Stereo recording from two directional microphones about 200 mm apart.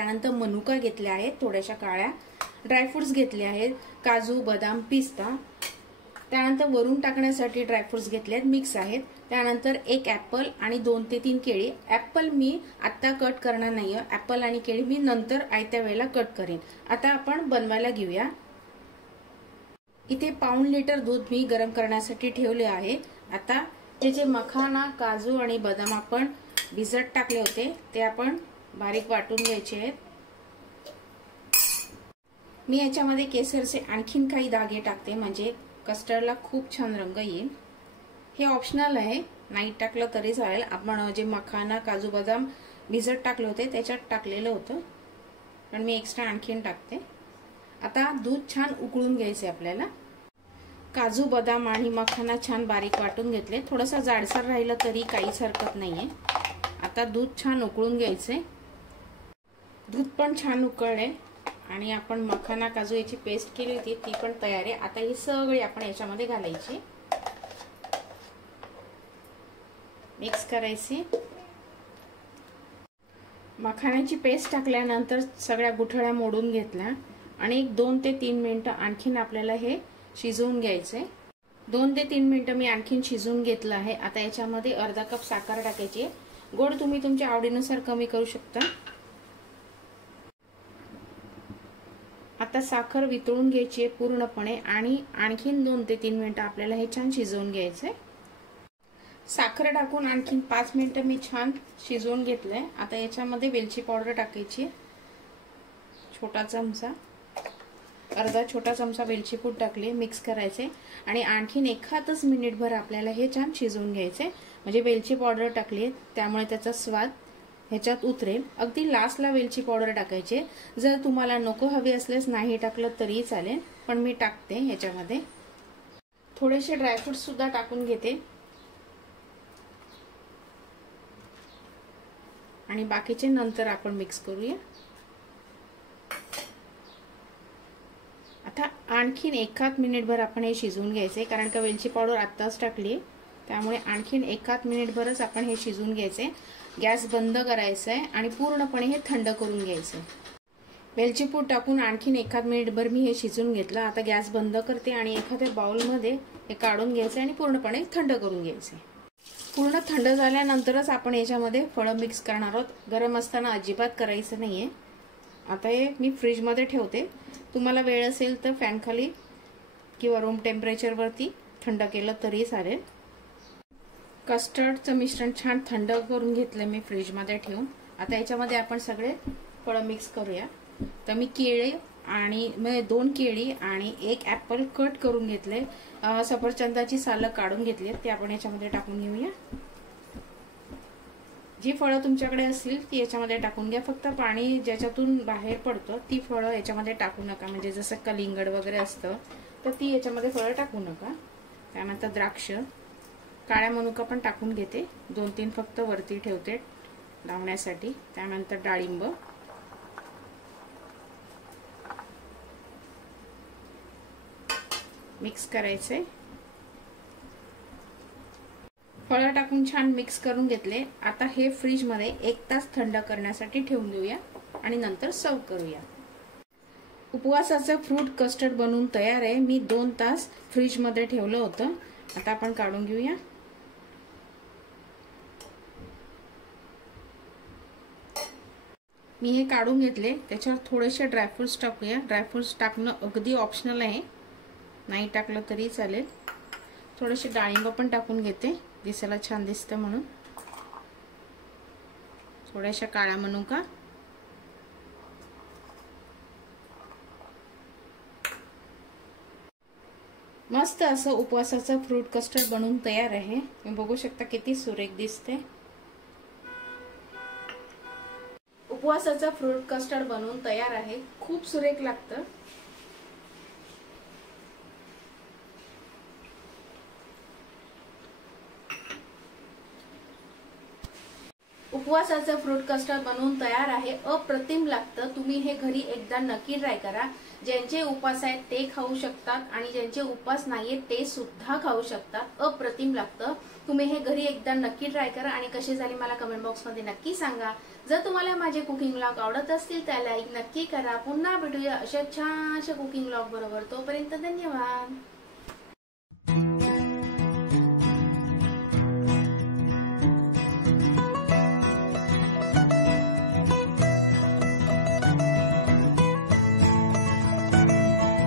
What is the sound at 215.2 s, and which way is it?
A woman's voice, 50° right (ahead or behind).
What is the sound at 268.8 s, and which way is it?
A woman's voice, centre (ahead or behind).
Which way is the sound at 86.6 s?
35° right (ahead or behind).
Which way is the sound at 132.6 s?
45° right (ahead or behind).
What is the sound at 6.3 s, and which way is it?
Speech, 45° right (ahead or behind).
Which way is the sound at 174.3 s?
50° right (ahead or behind).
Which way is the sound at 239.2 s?
55° right (ahead or behind).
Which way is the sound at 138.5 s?
45° right (ahead or behind).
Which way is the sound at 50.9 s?
45° right (ahead or behind).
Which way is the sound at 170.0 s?
50° right (ahead or behind).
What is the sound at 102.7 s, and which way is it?
A woman's voice, 55° right (ahead or behind).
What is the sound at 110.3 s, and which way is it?
Speech, 40° right (ahead or behind).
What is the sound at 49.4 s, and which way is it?
Speech, 45° right (ahead or behind).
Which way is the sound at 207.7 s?
55° right (ahead or behind).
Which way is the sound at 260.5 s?
45° right (ahead or behind).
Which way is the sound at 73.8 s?
40° right (ahead or behind).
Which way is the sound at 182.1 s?
50° right (ahead or behind).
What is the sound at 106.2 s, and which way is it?
A woman's voice, 55° right (ahead or behind).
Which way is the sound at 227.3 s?
50° right (ahead or behind).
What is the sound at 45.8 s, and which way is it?
A woman's voice, 55° right (ahead or behind).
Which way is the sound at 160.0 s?
40° right (ahead or behind).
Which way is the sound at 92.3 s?
30° right (ahead or behind).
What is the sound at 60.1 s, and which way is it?
Speech, 50° right (ahead or behind).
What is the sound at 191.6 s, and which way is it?
A woman's voice, 45° right (ahead or behind).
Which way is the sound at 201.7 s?
50° right (ahead or behind).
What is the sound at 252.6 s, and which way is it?
Speech, 60° right (ahead or behind).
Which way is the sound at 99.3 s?
45° right (ahead or behind).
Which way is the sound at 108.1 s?
45° right (ahead or behind).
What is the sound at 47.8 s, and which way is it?
A woman's voice, 45° right (ahead or behind).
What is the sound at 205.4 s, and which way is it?
Speech, 55° right (ahead or behind).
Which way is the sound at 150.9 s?
45° right (ahead or behind).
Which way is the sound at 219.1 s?
50° right (ahead or behind).